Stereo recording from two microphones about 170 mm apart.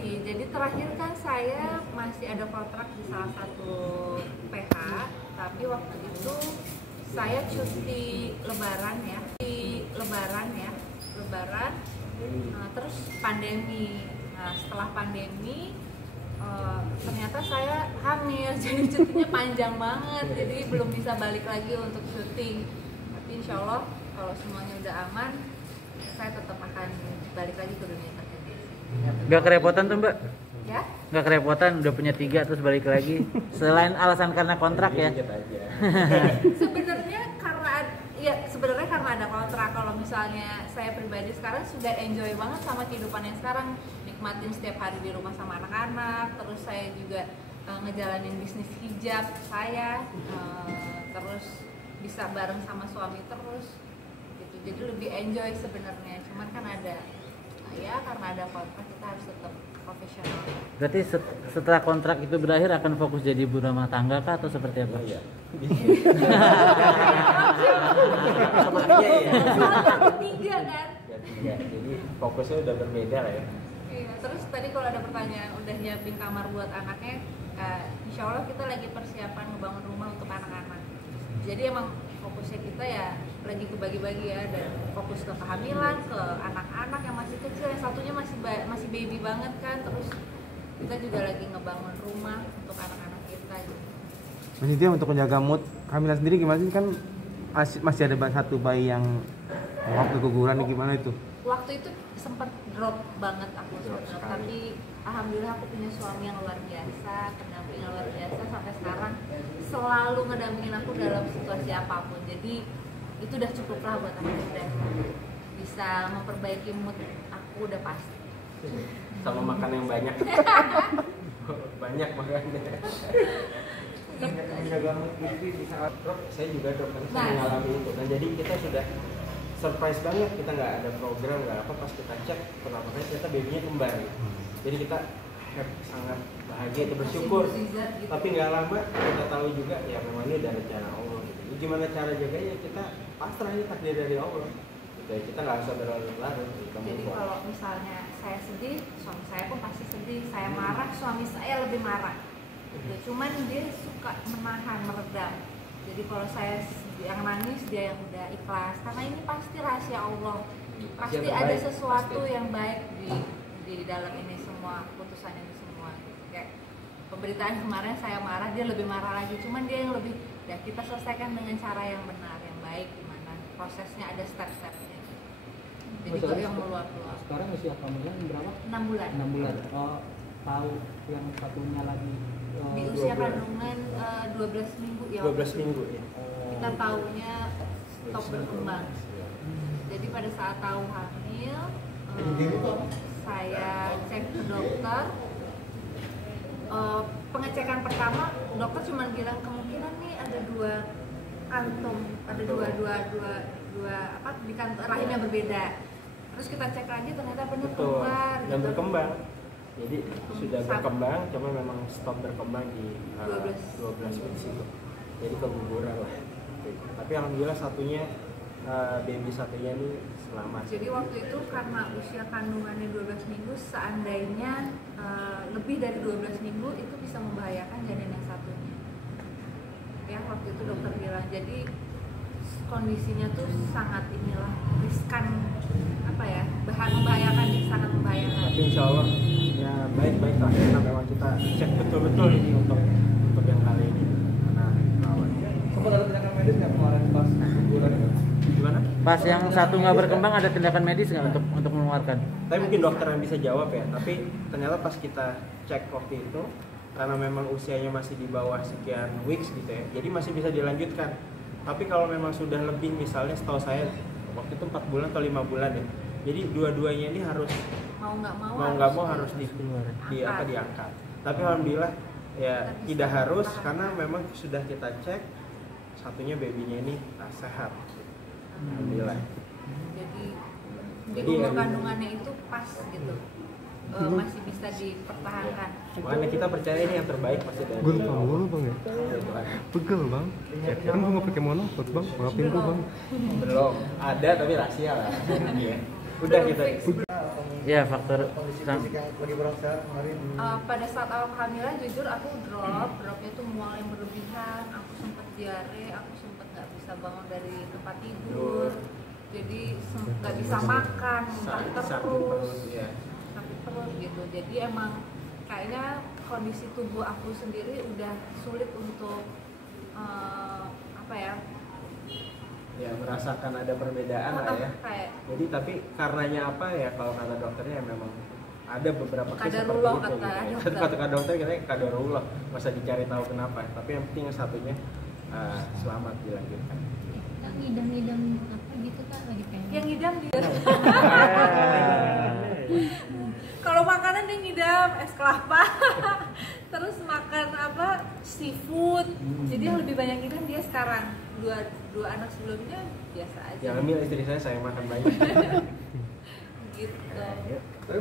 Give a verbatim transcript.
Jadi terakhir kan saya masih ada kontrak di salah satu P H, tapi waktu itu saya cuti lebaran ya, cuti lebaran ya, lebaran, nah, terus pandemi. Nah setelah pandemi uh, ternyata saya hamil, jadi cutinya panjang banget, jadi belum bisa balik lagi untuk syuting. Tapi insya Allah kalau semuanya udah aman, saya tetap akan balik lagi ke dunia entertainment. Gak kerepotan tuh Mbak? Ya? Gak kerepotan udah punya tiga terus balik lagi? Selain alasan karena kontrak ya? Sebenarnya karena ya sebenarnya karena ada kontrak. Kalau misalnya saya pribadi sekarang sudah enjoy banget sama kehidupan yang sekarang, nikmatin setiap hari di rumah sama anak-anak. Terus saya juga uh, ngejalanin bisnis hijab saya, uh, terus bisa bareng sama suami terus. Gitu. Jadi lebih enjoy sebenarnya. Cuman kan ada ya karena ada kontrak kita harus tetap profesional. Berarti setelah kontrak itu berakhir akan fokus jadi ibu rumah tangga kah atau seperti apa? Iya. Sepertinya ya. Ketiga kan? Ya, jadi fokusnya udah berbeda lah ya. Iya. Terus tadi kalau ada pertanyaan udah nyiapin kamar buat anaknya, uh, insya Allah kita lagi persiapan ngebangun rumah untuk anak-anak. Jadi emang fokusnya kita ya lagi kebagi-bagi ya, dan fokus ke kehamilan, ke anak-anak yang masih kecil, yang satunya masih masih baby banget kan. Terus kita juga lagi ngebangun rumah untuk anak-anak kita gitu. Mas Nitya, untuk menjaga mood kehamilan sendiri gimana sih? Kan masih ada satu bayi yang waktu keguguran, gimana itu? Waktu itu sempat drop banget aku sebenarnya, tapi alhamdulillah aku punya suami yang luar biasa, pendamping yang luar biasa sampai sekarang, selalu ngedampingin aku dalam situasi apapun. Jadi itu udah cukup lah buat aku, udah bisa memperbaiki mood aku udah pasti. Sama makan yang banyak. Banyak makannya. Menjaga mood di saat drop, saya juga drop kan, saya mengalami itu. Dan jadi kita sudah surprise banget, kita nggak ada program, nggak apa, pas kita cek kenapa kan ternyata babynya kembar. Jadi kita happy, sangat bahagia, itu bersyukur. Tapi nggak lama kita tahu juga ya memang ini udah rencana Allah gitu. Jadi gimana cara jaganya, kita pasrah, ini takdir dari Allah gitu. Kita nggak usah berlarut-larut gitu. Jadi kalau misalnya saya sedih, suami saya pun pasti sedih. Saya marah, suami saya lebih marah gitu. Cuman dia suka menahan, meredam. Jadi kalau saya yang nangis, dia yang udah ikhlas, karena ini pasti rahasia Allah, pasti, pasti ada baik, sesuatu pasti yang baik di di dalam ini semua, putusan ini semua. Kayak pemberitaan kemarin saya marah, dia lebih marah lagi, cuman dia yang lebih, ya kita selesaikan dengan cara yang benar, yang baik, gimana prosesnya, ada step-stepnya. Jadi kok yang meluap-luap. Sekarang usia kehamilan berapa? enam bulan. enam bulan. Oh, tahu yang satunya lagi uh, di usia kandungan uh, dua belas minggu ya. dua belas minggu ya. Oh. Kita tahunya stop berkembang. Hmm. Jadi pada saat tahu hamil, um, saya cek ke dokter. Uh, pengecekan pertama dokter cuma bilang kemungkinan nih ada dua kantung, ada dua dua dua dua apa di kantung rahimnya berbeda. Terus kita cek lagi ternyata benar keluar. Dan gitu. Berkembang. Jadi hmm, sudah Sab- berkembang, cuma memang stop berkembang di uh, dua belas weeks itu. Jadi keguguran lah. Tapi alhamdulillah satunya uh, baby satunya ini selamat. Jadi waktu itu karena usia kandungannya dua belas minggu, seandainya uh, lebih dari dua belas minggu itu bisa membahayakan janin yang satunya. Ya waktu itu dokter bilang. Jadi kondisinya tuh sangat inilah riskan, apa ya, bahan membahayakan, sangat membahayakan. Tapi insya Allah ya baik-baik lah, karena memang kita cek betul-betul ini untuk untuk yang kali ini karena lawan. Sempat ada tindakan medis nggak kemarin pas keguguran? Gimana? Pas yang satu nggak berkembang ada tindakan medis nggak untuk untuk mengeluarkan? Tapi mungkin dokter yang bisa jawab ya. Tapi ternyata pas kita cek waktu itu karena memang usianya masih di bawah sekian weeks gitu ya, jadi masih bisa dilanjutkan. Tapi kalau memang sudah lebih, misalnya setahu saya waktu itu empat bulan atau lima bulan ya, jadi dua-duanya ini harus mau nggak mau mau nggak mau harus di, di apa diangkat. Tapi alhamdulillah ya tidak harus karena memang sudah kita cek satunya babynya ini nah, sehat. Alhamdulillah. Jadi di umur kandungannya itu pas gitu. Uh, masih bisa dipertahankan. Makanya kita percaya ini yang terbaik pasti dari gue lupa dulu bang ya. Pegel bang. Kan gue nggak pakai monopod bang. Maafin gue bang. Belum ada tapi rahasia lah. Udah kita. Ya faktor. Uh, pada saat awal kehamilan jujur aku drop, dropnya tuh mual yang berlebihan. Aku sempat diare, aku sempat nggak bisa bangun dari tempat tidur. Jadi nggak bisa makan, muntah terus. Terus gitu, jadi emang kayaknya kondisi tubuh aku sendiri udah sulit untuk uh, apa ya? Ya merasakan ada perbedaan lah ya. Kayak, jadi tapi karenanya apa ya kalau kata dokternya memang ada beberapa kasus seperti itu. Kata gitu. Kata dokter katanya kadarullah, masa dicari tahu kenapa. Tapi yang penting satunya uh, selamat dilanjutkan. Yang ngidam-ngidam apa gitu kan lagi pengen? Yang ngidam dia. Kalau makanan dia ngidam es kelapa, terus makan apa seafood, hmm. jadi yang lebih banyak ngidam dia sekarang. Dua dua anak sebelumnya biasa aja. Yang hamil istri saya saya makan banyak. Gitu.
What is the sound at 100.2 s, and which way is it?
Speech, 20° right (ahead or behind).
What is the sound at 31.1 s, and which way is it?
Speech, 5° left (ahead or behind).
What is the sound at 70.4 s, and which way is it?
A woman's voice, 5° right (ahead or behind).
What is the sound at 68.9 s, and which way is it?
Speech, 30° right (ahead or behind).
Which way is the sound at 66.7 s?
35° right (ahead or behind).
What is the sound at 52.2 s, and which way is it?
A woman's voice, 5° right (ahead or behind).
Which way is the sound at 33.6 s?
20° left (ahead or behind).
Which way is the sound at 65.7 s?
35° right (ahead or behind).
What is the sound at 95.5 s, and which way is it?
Speech, 20° right (ahead or behind).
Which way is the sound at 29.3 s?
5° left (ahead or behind).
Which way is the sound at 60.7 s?
10° left (ahead or behind).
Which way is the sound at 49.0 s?
Centre (ahead or behind).